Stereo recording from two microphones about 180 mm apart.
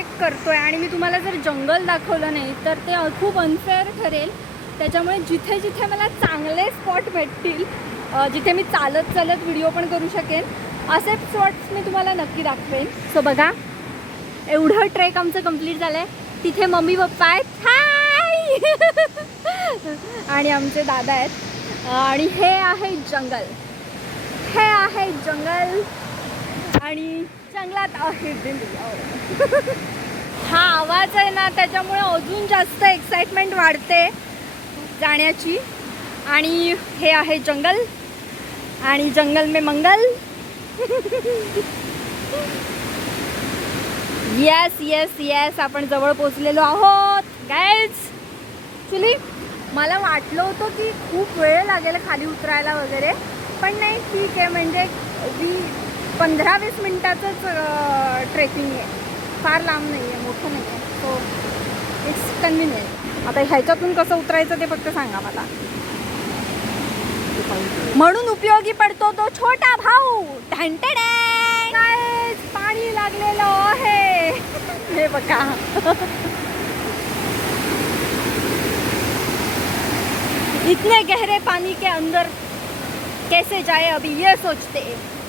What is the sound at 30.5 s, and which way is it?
Speech, 10° right (ahead or behind).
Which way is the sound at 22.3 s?
10° right (ahead or behind).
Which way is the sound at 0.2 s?
10° right (ahead or behind).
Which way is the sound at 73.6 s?
Centre (ahead or behind).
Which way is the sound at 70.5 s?
Centre (ahead or behind).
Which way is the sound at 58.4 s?
10° right (ahead or behind).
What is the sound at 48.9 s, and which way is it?
Speech, 10° left (ahead or behind).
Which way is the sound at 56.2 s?
10° right (ahead or behind).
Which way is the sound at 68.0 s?
Centre (ahead or behind).